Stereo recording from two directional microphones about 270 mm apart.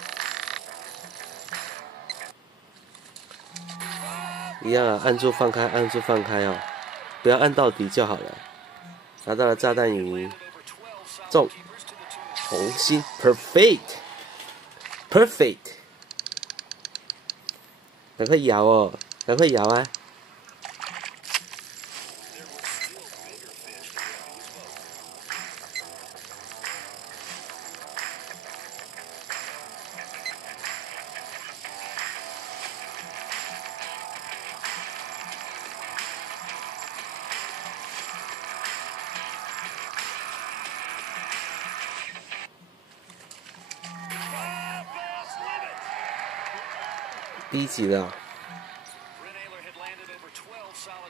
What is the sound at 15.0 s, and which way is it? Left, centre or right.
Speech, centre.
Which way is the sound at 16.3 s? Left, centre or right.
Centre.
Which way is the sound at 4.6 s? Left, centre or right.
Centre.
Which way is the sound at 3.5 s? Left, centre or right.
Centre.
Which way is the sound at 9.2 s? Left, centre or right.
Centre.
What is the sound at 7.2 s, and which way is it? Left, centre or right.
A man's voice, centre.